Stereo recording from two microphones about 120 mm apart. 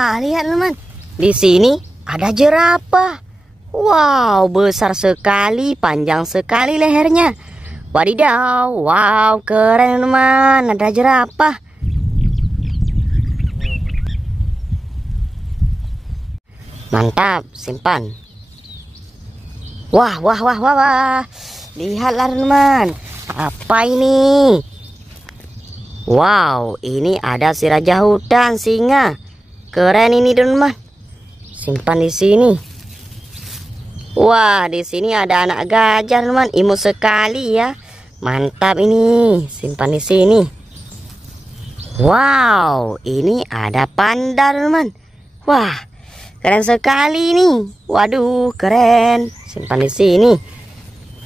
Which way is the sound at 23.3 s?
20° right (ahead or behind).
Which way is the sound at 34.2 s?
5° right (ahead or behind).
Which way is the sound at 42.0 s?
5° right (ahead or behind).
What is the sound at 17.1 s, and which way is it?
Speech, 5° right (ahead or behind).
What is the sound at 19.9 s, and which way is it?
Speech, centre (ahead or behind).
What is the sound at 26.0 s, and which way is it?
Speech, 5° right (ahead or behind).